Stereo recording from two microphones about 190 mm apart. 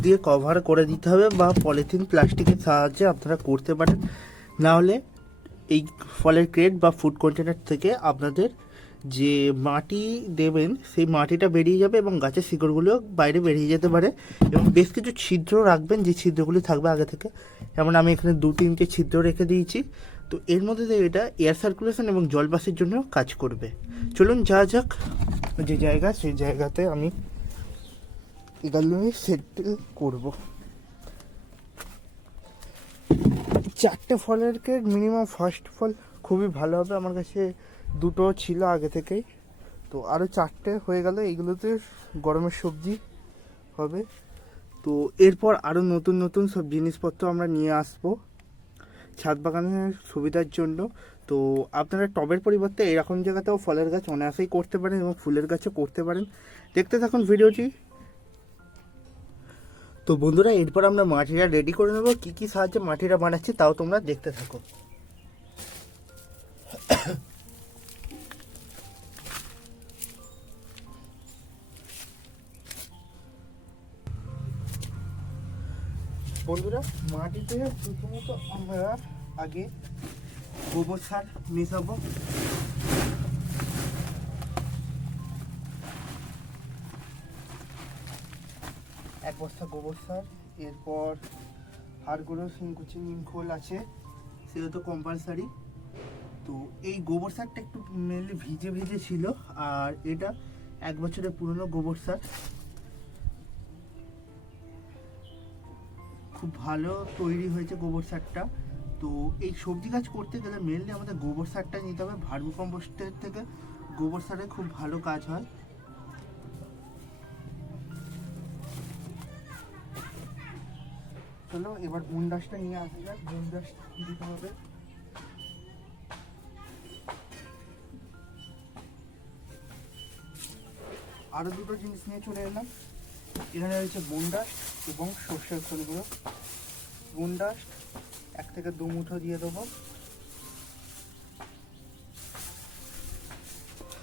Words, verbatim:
দিয়ে কভার করে দিতে হবে, বা পলিথিন প্লাস্টিকের সাহায্যে আপনারা করতে পারেন। নাহলে এই ফলের ক্রেট বা ফুড কন্টেনার থেকে আপনাদের যে মাটি দেবেন সেই মাটিটা বেরিয়ে যাবে এবং গাছের শিকড়গুলো বাইরে বেরিয়ে যেতে পারে। এবং বেশ কিছু ছিদ্র রাখবেন, যে ছিদ্রগুলি থাকবে আগে থেকে। যেমন আমি এখানে দু তিনটে ছিদ্র রেখে দিয়েছি। তো এর মধ্যে দিয়ে এটা এয়ার সার্কুলেশন এবং জল পাসের জন্য কাজ করবে। চলুন যা যাক যে জায়গা, সেই জায়গাতে আমি এগুলো সেটেল করব। চারটে ফলের ক্রেট মিনিমাম ফার্স্ট ফল খুবই ভালো হবে। আমার কাছে দুটো ছিল আগে থেকেই, তো আরও চারটে হয়ে গেল। এইগুলোতে গরমের সবজি হবে। তো এরপর আরও নতুন নতুন সব জিনিসপত্র আমরা নিয়ে আসবো ছাদ বাগানের সুবিধার জন্য। তো আপনারা টবের পরিবর্তে এরকম জায়গাতেও ফলের গাছ অনায়াসেই করতে পারেন এবং ফুলের গাছও করতে পারেন। দেখতে থাকুন ভিডিওটি। তো বন্ধুরা, এরপর আমরা মাটিটা রেডি করে নেব। কী কী সাহায্যে মাটিটা বানাচ্ছি তাও তোমরা দেখতে থাকো। বন্ধুরা, মাটিতে প্রথমত আমরা আগে গোবর সার মেশাবো। এক বস্তা গোবর সার। এরপর হাড় গুঁড়ো, শিংকুচি, নিম খোল আছে, সেটা তো কম্পালসারি। তো এই গোবর সারটা একটু মেনলি ভিজে ভিজে ছিল, আর এটা এক বছরের পুরনো গোবর সার, খুব ভালো তৈরি হয়েছে গোবর সারটা। তো এই সবজি গাছ করতে গেলে মেনলি আমাদের গোবর সারটা নিতে হবে। ভার্মি কম্পোস্টের থেকে গোবর সারে খুব ভালো কাজ হয়। চলো এবার বুনডাসটা নিয়ে আসা যাক। বুনডাস দিতে হবে। আরো দুটো জিনিস নিয়ে চলে এলাম। এখানে রয়েছে বুনডাস এবং সর্ষের খোলগুলো। বুনডাস এক থেকে দু মুঠো দিয়ে দেবো।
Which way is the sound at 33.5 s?
30° right (ahead or behind).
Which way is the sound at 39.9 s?
20° right (ahead or behind).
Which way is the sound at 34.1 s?
10° right (ahead or behind).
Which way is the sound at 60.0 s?
25° left (ahead or behind).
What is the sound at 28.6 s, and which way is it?
Speech, 25° right (ahead or behind).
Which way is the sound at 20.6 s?
Centre (ahead or behind).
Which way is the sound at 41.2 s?
15° right (ahead or behind).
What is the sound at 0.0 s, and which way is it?
Speech, centre (ahead or behind).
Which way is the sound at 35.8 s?
15° right (ahead or behind).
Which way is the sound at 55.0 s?
20° left (ahead or behind).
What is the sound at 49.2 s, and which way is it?
Speech, 10° right (ahead or behind).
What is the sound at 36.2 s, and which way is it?
Speech, centre (ahead or behind).